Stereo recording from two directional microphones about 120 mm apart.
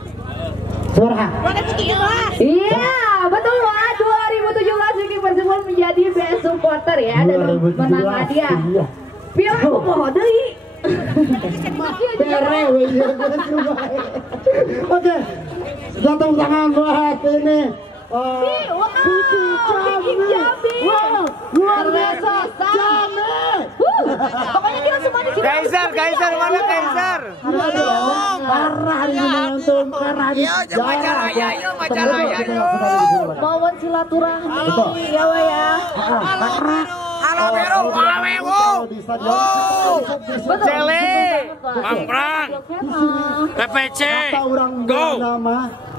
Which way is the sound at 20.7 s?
40° left (ahead or behind).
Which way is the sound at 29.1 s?
5° left (ahead or behind).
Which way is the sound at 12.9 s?
20° left (ahead or behind).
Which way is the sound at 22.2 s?
35° left (ahead or behind).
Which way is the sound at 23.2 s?
35° left (ahead or behind).